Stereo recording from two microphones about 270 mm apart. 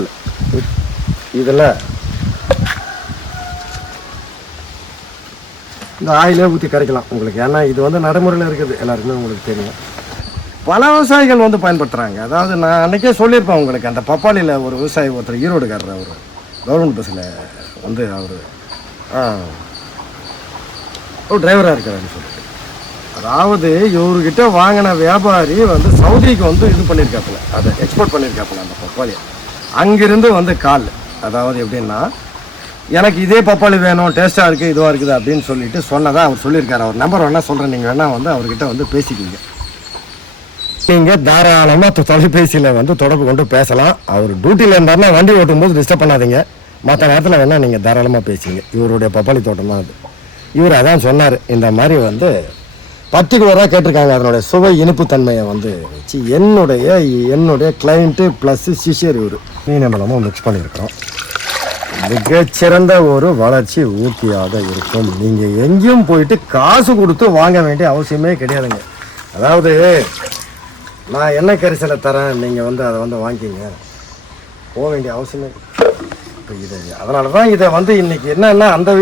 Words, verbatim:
இதெல்ல இந்த ஆயிலே ஊற்றி கரைக்கலாம் உங்களுக்கு. ஏன்னா இது வந்து நடைமுறையில் இருக்குது, எல்லாருக்குமே உங்களுக்கு தெரியும். பல விவசாயிகள் வந்து பயன்படுத்துகிறாங்க. அதாவது நான் அன்றைக்கே சொல்லியிருப்பேன் உங்களுக்கு, அந்த பப்பாளியில் ஒரு விவசாயி ஒருத்தர் ஈரோடுக்காரர், அவர் கவர்மெண்ட் பஸ்ஸில் வந்து அவர் ஒரு டிரைவராக இருக்கிறாருன்னு சொல்லிட்டு, அதாவது இவர்கிட்ட வாங்கின வியாபாரி வந்து சவுதிக்கு வந்து இது பண்ணியிருக்காப்புல, அதை எக்ஸ்போர்ட் பண்ணியிருக்காப்புல அந்த பப்பாளியை. அங்கிருந்து வந்து கால், அதாவது எப்படின்னா எனக்கு இதே பப்பாளி வேணும், டேஸ்ட்டாக இருக்குது, இதுவாக இருக்குது அப்படின்னு சொல்லிட்டு சொன்னதாக அவர் சொல்லியிருக்காரு. அவர் நம்பர் வேணால் சொல்கிறேன், நீங்கள் வேணால் வந்து அவர்கிட்ட வந்து பேசிக்கிங்க. நீங்கள் தாராளமாக தொலைபேசியில் வந்து தொடர்பு கொண்டு பேசலாம். அவர் டியூட்டியில் இருந்தாருன்னா வண்டி ஓட்டும்போது டிஸ்டர்ப் பண்ணாதீங்க, மற்ற நேரத்தில் வேணால் நீங்கள் தாராளமாக பேசிங்க. இவருடைய பப்பாளி தோட்டம் தான் அது. இவர் அதான் சொன்னார், இந்த மாதிரி வந்து பர்டிகுலராக கேட்டிருக்காங்க அதனுடைய சுவை இனிப்பு தன்மையை வந்து வச்சு. என்னுடைய என்னுடைய கிளைண்ட்டு ப்ளஸ்ஸு சிஷியர் இவர் மீனம்பலமும் மிக்ஸ் பண்ணியிருக்கிறோம். மிகச்சிறந்த ஒரு வளர்ச்சி ஊக்கியாக இருக்கும். நீங்கள் எங்கேயும் போயிட்டு காசு கொடுத்து வாங்க வேண்டிய அவசியமே கிடையாதுங்க. அதாவது நான் என்ன கரிசலை தரேன், நீங்கள் வந்து அதை வந்து வாங்கிக்கிங்க, போக வேண்டிய அவசியமே இப்போ இது. அதனால தான் இதை வந்து இன்றைக்கி என்னென்னா அந்த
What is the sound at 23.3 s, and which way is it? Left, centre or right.
A man's voice, centre.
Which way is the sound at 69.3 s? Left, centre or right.
Centre.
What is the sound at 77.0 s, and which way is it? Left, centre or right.
A man's voice, centre.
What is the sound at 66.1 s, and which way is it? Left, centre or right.
Speech, centre.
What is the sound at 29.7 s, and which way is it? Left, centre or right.
A man's voice, centre.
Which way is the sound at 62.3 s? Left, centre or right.
Centre.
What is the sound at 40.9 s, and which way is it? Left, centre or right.
A man's voice, left.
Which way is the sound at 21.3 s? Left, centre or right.
Centre.